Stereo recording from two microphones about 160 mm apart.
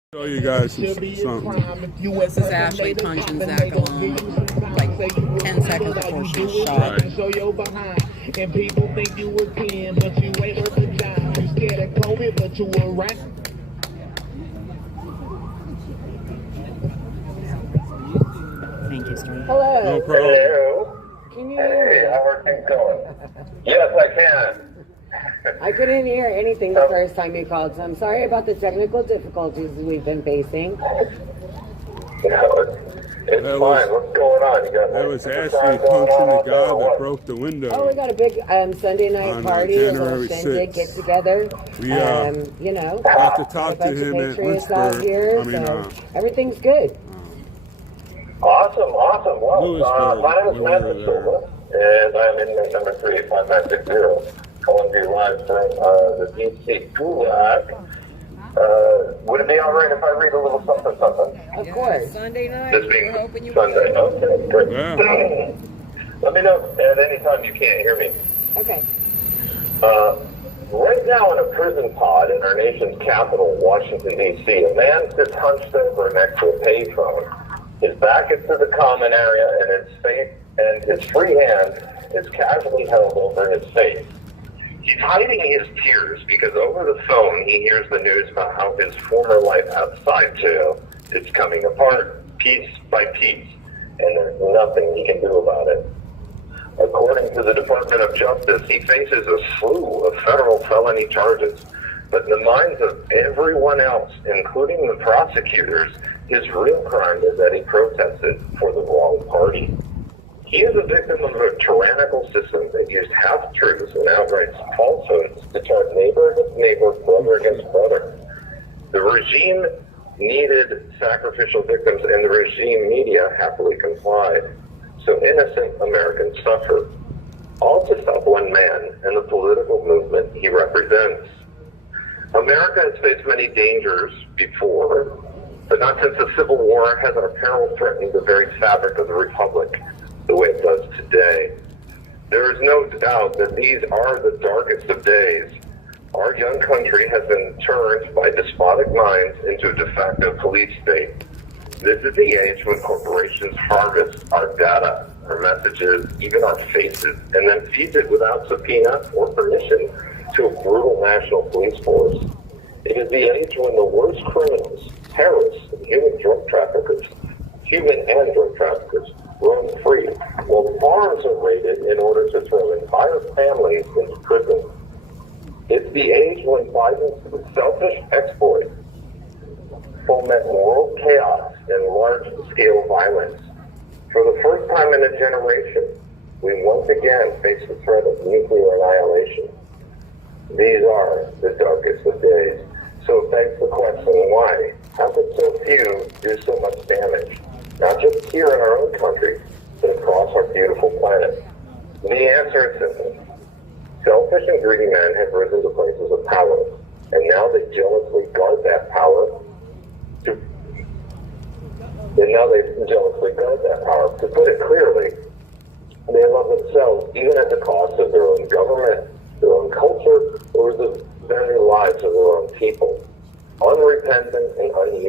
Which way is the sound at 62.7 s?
30° right (ahead or behind).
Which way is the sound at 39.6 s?
20° left (ahead or behind).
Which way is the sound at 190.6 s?
30° right (ahead or behind).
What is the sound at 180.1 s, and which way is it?
A man's voice, 30° right (ahead or behind).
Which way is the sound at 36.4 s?
25° left (ahead or behind).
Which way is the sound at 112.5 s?
30° right (ahead or behind).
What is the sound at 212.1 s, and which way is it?
Speech, 30° right (ahead or behind).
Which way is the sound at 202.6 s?
30° right (ahead or behind).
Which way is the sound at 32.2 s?
30° right (ahead or behind).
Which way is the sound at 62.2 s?
70° left (ahead or behind).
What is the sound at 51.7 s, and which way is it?
Speech, 30° right (ahead or behind).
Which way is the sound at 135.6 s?
30° right (ahead or behind).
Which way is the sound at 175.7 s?
30° right (ahead or behind).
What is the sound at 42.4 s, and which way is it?
A woman's voice, 35° right (ahead or behind).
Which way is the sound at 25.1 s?
30° right (ahead or behind).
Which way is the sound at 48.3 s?
30° right (ahead or behind).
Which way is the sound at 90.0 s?
35° right (ahead or behind).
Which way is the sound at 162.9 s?
30° right (ahead or behind).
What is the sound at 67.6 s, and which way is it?
A man's voice, 30° right (ahead or behind).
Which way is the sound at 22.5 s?
30° right (ahead or behind).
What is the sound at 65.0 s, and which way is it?
A man's voice, 30° right (ahead or behind).